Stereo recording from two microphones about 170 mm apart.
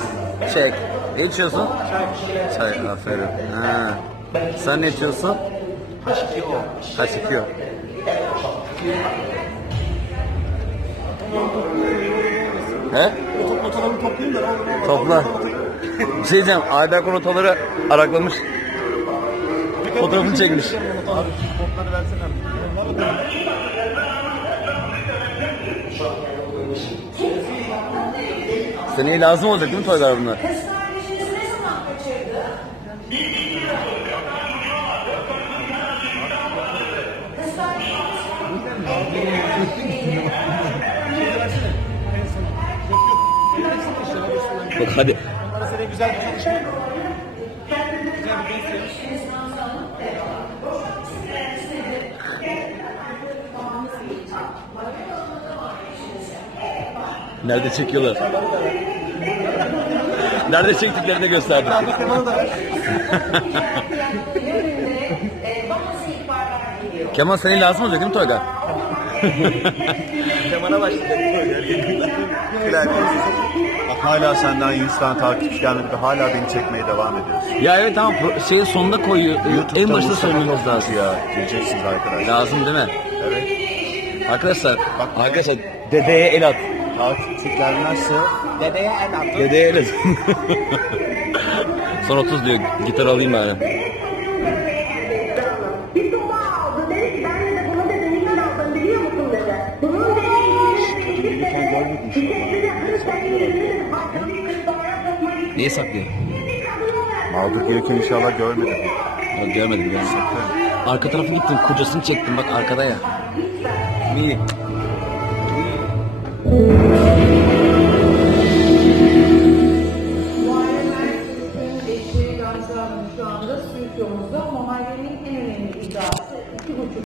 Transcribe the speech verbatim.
Çek. Ne içiyorsun? Çay. Çay, aferin. Ha. Sen ne içiyorsun? H iki O. H iki O. He? Notaları toplayayım da. Topla. Bir şey diyeceğim. Ayberk o notaları araklamış. Fotoğrafını çekmiş. Abi kodları versene. Seneye lazım olacak değil mi Toygar bunlar? Bak hadi. Onlara sana güzel bir çalışma. Güzel bir ders. Nerede çekiyorlar? Nerede çektiklerini gösterdim. Kemal senin lazım olacak değil mi Toygar? Kemal'a başlayacak Toygar. Bak hala senden yüz tane takipçi gelmedi. Hala beni çekmeye devam ediyorsun. Ya evet tamam şeyin sonunda koyuyor. YouTube'da en başta söylememiz lazım. Ya diyeceksiniz arkadaşlar. Lazım değil mi? Evet. Arkadaşlar, bak, arkadaşlar dedeye el at. Takipçi gelmezse dedeye el at. Dedeye el at. Son otuz diyor. Gitar alayım yani. Niye saklıyor? Mağdur gelirken inşallah görmedim. Ya, görmedim ben. Arka tarafı gittim, kocasını çektim bak arkada ya. İyi. Şu anda Sürükyolumuzda Muharrem'in en önemli iddiası iki buçuk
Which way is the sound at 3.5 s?
20° right (ahead or behind).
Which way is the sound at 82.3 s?
30° left (ahead or behind).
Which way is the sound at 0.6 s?
25° right (ahead or behind).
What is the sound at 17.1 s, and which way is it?
A man's voice, centre (ahead or behind).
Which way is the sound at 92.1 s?
30° left (ahead or behind).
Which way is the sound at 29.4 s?
15° left (ahead or behind).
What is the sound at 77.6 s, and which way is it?
Chuckle, 30° left (ahead or behind).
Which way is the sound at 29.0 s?
30° left (ahead or behind).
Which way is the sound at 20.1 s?
25° left (ahead or behind).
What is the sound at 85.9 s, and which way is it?
A man's voice, 10° left (ahead or behind).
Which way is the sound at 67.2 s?
30° left (ahead or behind).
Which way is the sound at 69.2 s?
35° left (ahead or behind).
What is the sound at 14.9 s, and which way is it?
A man's voice, 20° right (ahead or behind).